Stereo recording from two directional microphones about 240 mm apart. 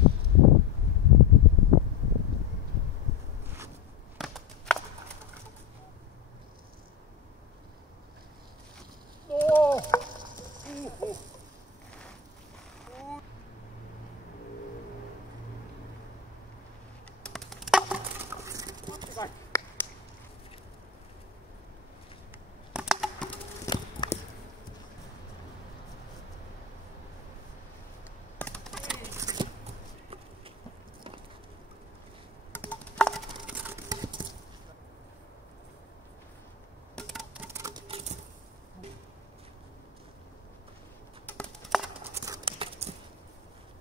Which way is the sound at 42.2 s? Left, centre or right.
Right.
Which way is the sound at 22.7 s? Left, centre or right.
Centre.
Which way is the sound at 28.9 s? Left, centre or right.
Centre.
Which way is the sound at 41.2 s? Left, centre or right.
Centre.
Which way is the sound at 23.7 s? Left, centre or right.
Centre.